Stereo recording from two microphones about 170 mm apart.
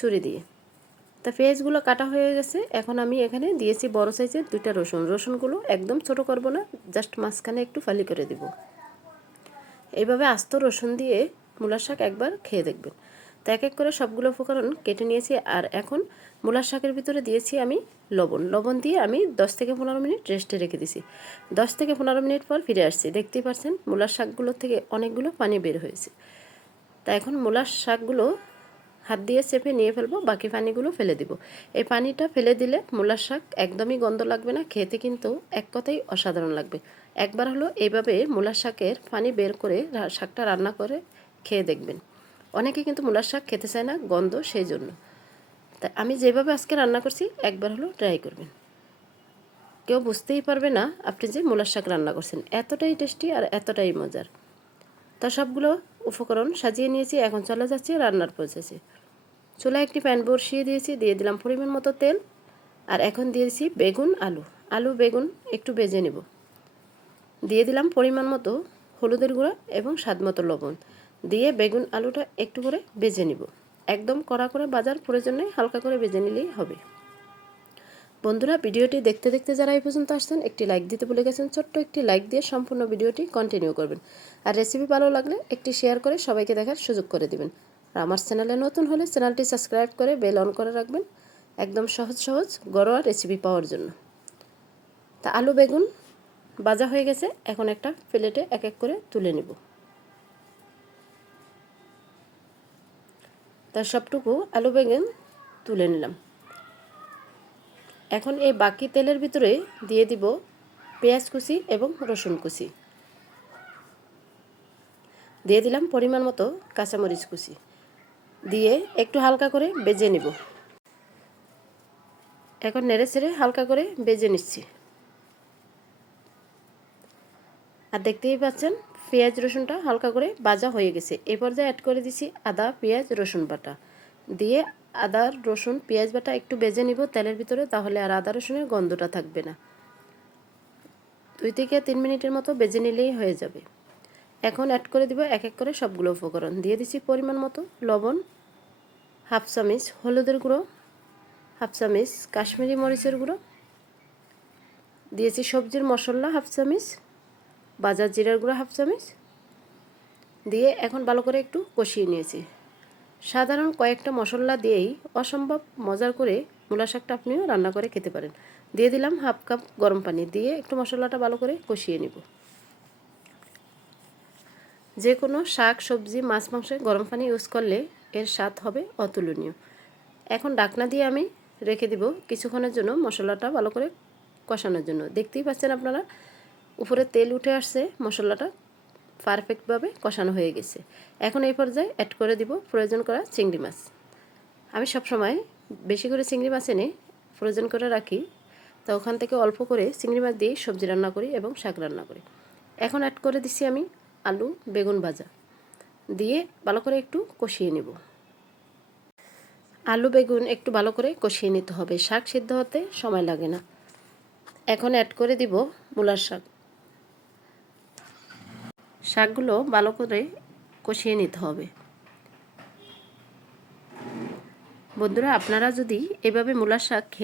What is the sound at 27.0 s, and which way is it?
A woman's voice, 5° right (ahead or behind).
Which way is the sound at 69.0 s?
5° right (ahead or behind).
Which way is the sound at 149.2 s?
10° right (ahead or behind).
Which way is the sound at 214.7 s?
5° right (ahead or behind).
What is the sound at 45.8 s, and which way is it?
A woman's voice, 5° right (ahead or behind).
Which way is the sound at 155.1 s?
10° right (ahead or behind).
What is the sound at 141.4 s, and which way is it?
Speech, 10° right (ahead or behind).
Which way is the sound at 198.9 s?
5° left (ahead or behind).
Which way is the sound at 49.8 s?
10° right (ahead or behind).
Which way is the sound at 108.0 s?
10° right (ahead or behind).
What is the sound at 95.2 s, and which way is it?
Speech, 15° right (ahead or behind).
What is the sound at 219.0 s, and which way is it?
Speech, 15° right (ahead or behind).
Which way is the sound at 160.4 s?
5° right (ahead or behind).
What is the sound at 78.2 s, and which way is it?
A woman's voice, 10° right (ahead or behind).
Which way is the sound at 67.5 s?
5° right (ahead or behind).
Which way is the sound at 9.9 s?
15° right (ahead or behind).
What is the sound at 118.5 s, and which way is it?
A woman's voice, 15° right (ahead or behind).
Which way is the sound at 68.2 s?
5° right (ahead or behind).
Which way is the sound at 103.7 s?
10° right (ahead or behind).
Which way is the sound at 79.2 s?
30° right (ahead or behind).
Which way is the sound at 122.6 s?
10° right (ahead or behind).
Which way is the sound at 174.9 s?
10° right (ahead or behind).